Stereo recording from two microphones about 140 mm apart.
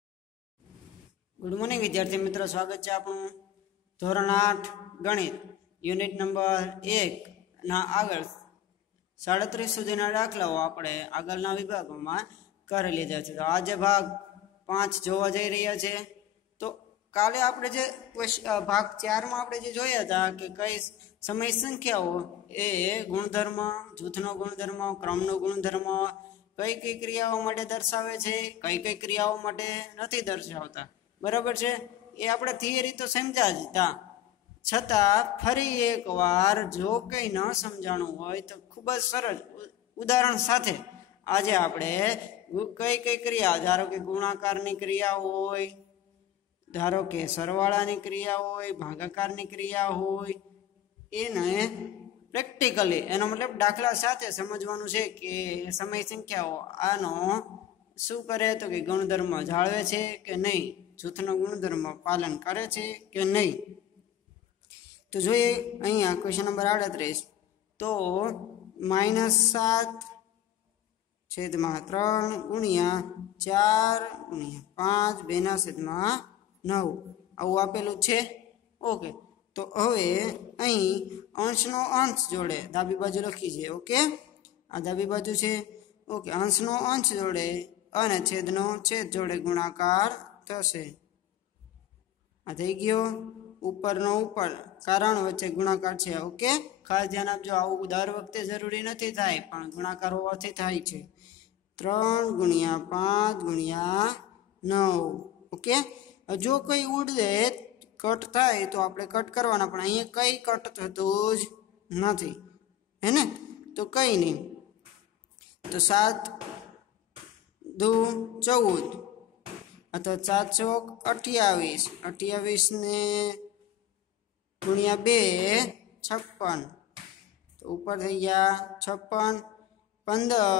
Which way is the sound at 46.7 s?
15° left (ahead or behind).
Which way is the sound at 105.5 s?
30° left (ahead or behind).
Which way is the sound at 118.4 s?
30° left (ahead or behind).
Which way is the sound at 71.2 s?
25° left (ahead or behind).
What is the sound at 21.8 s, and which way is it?
A man's voice, 15° left (ahead or behind).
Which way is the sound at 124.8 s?
35° left (ahead or behind).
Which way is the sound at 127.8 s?
30° left (ahead or behind).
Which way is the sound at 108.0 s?
30° left (ahead or behind).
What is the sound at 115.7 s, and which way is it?
A woman's voice, 30° left (ahead or behind).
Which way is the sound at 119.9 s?
30° left (ahead or behind).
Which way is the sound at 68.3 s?
25° left (ahead or behind).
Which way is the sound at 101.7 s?
35° left (ahead or behind).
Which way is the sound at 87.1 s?
30° left (ahead or behind).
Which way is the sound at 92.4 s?
30° left (ahead or behind).